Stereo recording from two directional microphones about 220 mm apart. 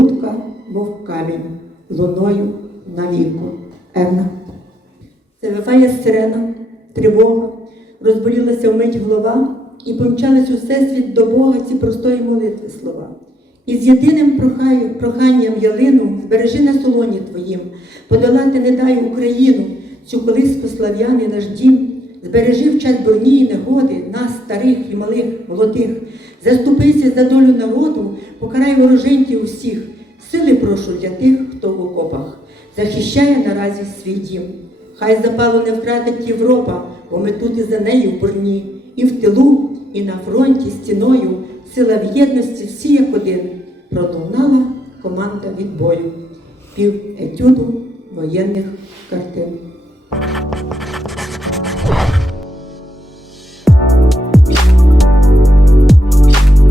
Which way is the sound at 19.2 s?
50° right (ahead or behind).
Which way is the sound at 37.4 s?
50° right (ahead or behind).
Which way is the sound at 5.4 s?
50° right (ahead or behind).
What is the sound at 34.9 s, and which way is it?
A woman's voice, 50° right (ahead or behind).